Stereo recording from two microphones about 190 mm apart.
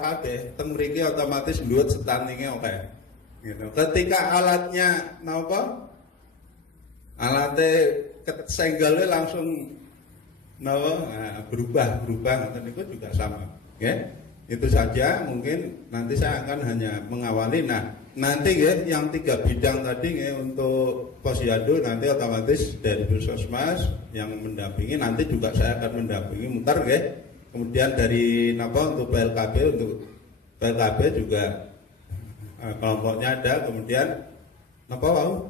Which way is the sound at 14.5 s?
50° left (ahead or behind).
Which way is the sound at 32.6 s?
50° left (ahead or behind).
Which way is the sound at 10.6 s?
50° left (ahead or behind).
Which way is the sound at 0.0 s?
50° left (ahead or behind).